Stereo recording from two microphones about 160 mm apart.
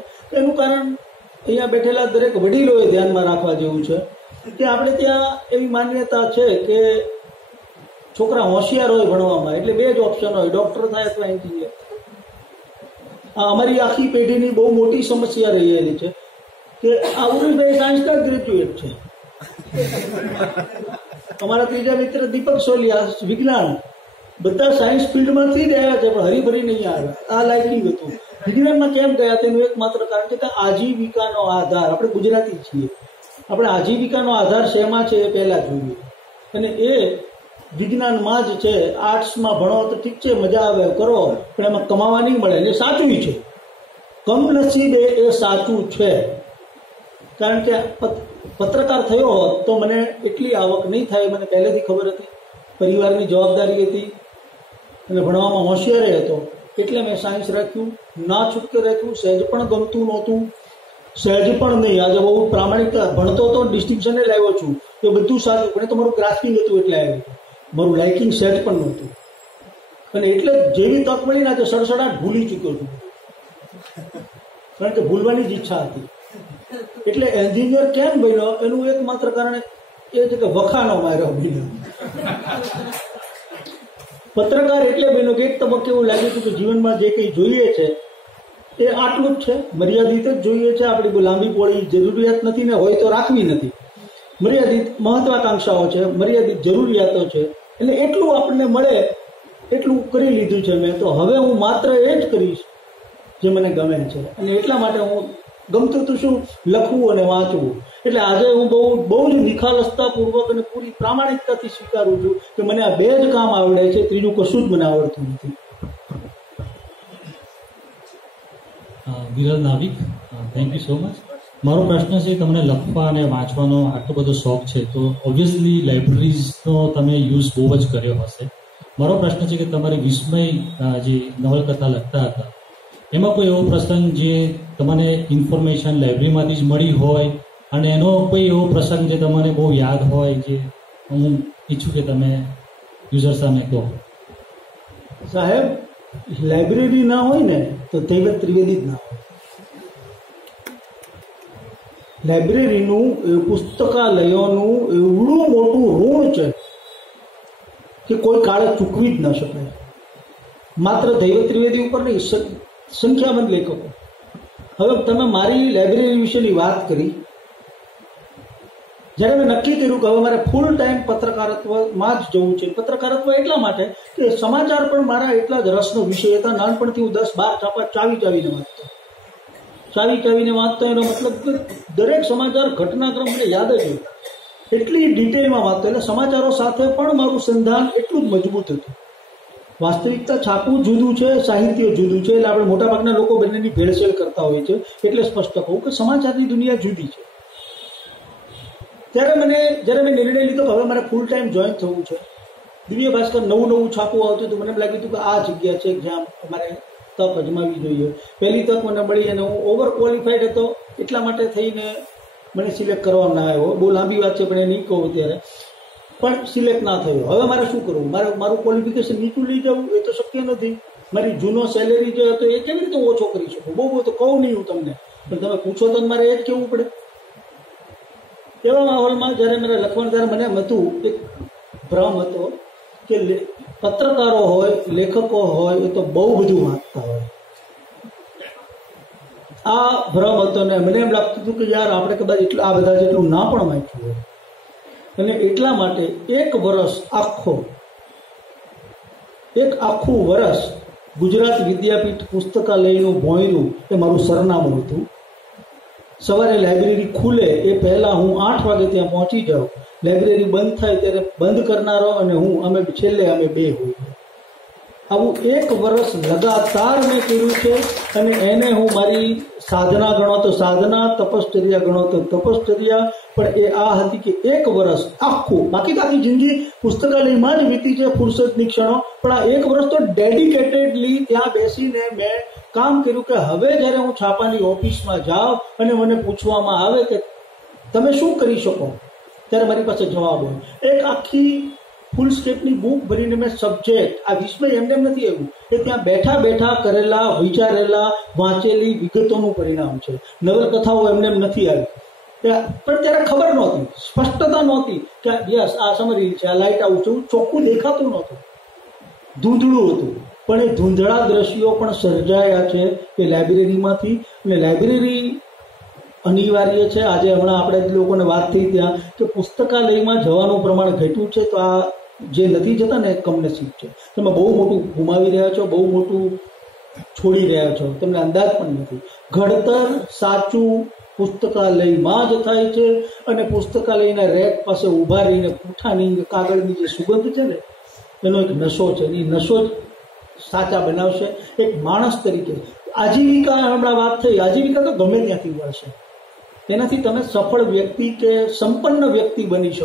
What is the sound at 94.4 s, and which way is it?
A man's voice, 30° right (ahead or behind).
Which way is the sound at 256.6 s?
30° right (ahead or behind).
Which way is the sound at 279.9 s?
30° right (ahead or behind).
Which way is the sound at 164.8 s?
30° right (ahead or behind).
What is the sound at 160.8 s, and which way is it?
A man's voice, 30° right (ahead or behind).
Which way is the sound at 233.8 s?
30° right (ahead or behind).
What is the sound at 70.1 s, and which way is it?
A man's voice, 30° right (ahead or behind).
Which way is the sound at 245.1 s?
30° right (ahead or behind).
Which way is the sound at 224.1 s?
30° right (ahead or behind).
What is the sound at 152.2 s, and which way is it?
A man's voice, 30° right (ahead or behind).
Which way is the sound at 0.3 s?
30° right (ahead or behind).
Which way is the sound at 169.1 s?
30° right (ahead or behind).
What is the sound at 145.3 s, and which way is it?
A man's voice, 30° right (ahead or behind).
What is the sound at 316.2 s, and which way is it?
A man's voice, 30° right (ahead or behind).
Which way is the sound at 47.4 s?
30° right (ahead or behind).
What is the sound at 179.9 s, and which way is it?
A man's voice, 30° right (ahead or behind).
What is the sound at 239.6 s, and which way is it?
A man's voice, 30° right (ahead or behind).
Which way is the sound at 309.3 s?
30° right (ahead or behind).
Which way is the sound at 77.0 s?
30° right (ahead or behind).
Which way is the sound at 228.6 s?
30° right (ahead or behind).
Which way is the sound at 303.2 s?
30° right (ahead or behind).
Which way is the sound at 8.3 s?
30° right (ahead or behind).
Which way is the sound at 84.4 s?
30° right (ahead or behind).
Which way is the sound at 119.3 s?
30° right (ahead or behind).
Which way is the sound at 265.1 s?
30° right (ahead or behind).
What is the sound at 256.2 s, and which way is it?
A man's voice, 30° right (ahead or behind).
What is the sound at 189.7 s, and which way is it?
A man's voice, 30° right (ahead or behind).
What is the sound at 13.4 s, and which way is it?
A man's voice, 30° right (ahead or behind).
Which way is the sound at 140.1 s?
30° right (ahead or behind).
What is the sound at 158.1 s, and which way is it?
A man's voice, 30° right (ahead or behind).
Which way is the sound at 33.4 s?
30° right (ahead or behind).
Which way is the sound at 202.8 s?
30° right (ahead or behind).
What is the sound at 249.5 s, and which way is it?
A man's voice, 30° right (ahead or behind).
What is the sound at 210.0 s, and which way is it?
A man's voice, 30° right (ahead or behind).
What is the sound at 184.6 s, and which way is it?
A man's voice, 30° right (ahead or behind).